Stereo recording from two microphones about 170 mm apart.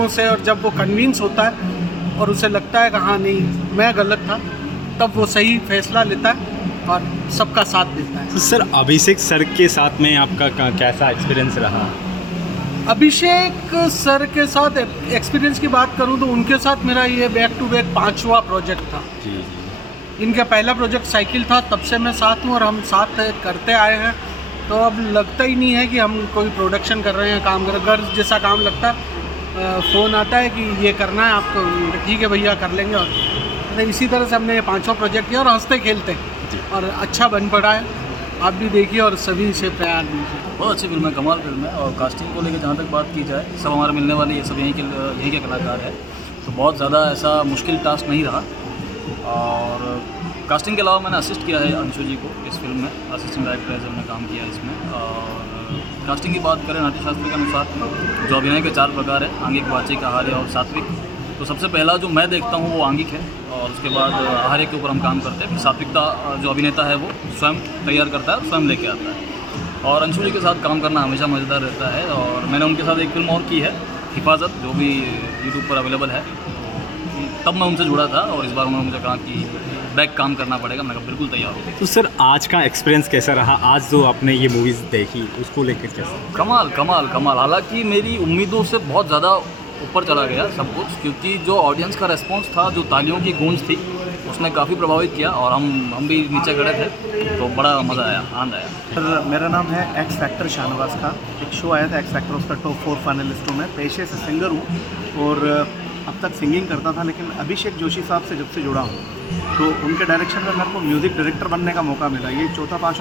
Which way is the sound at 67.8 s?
15° right (ahead or behind).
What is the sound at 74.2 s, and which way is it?
A man's voice, 10° right (ahead or behind).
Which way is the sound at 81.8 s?
40° left (ahead or behind).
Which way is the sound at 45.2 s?
10° right (ahead or behind).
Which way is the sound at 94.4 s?
15° right (ahead or behind).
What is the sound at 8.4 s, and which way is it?
Speech, 60° left (ahead or behind).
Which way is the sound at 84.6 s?
70° left (ahead or behind).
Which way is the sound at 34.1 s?
15° right (ahead or behind).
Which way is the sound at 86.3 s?
15° right (ahead or behind).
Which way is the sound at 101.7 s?
10° right (ahead or behind).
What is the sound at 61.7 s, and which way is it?
Speech, 15° right (ahead or behind).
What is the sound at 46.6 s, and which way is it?
A man's voice, 20° right (ahead or behind).